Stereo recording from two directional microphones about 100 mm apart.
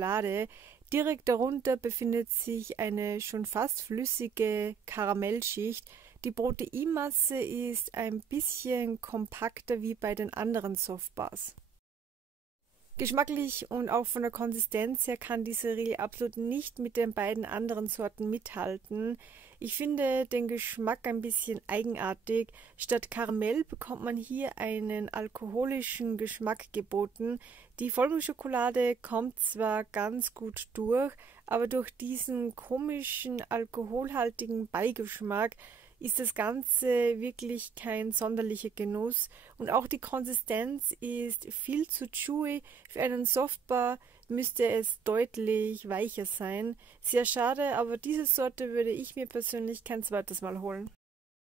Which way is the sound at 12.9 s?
30° right (ahead or behind).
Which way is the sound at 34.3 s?
20° right (ahead or behind).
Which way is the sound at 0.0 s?
25° right (ahead or behind).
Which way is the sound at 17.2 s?
20° right (ahead or behind).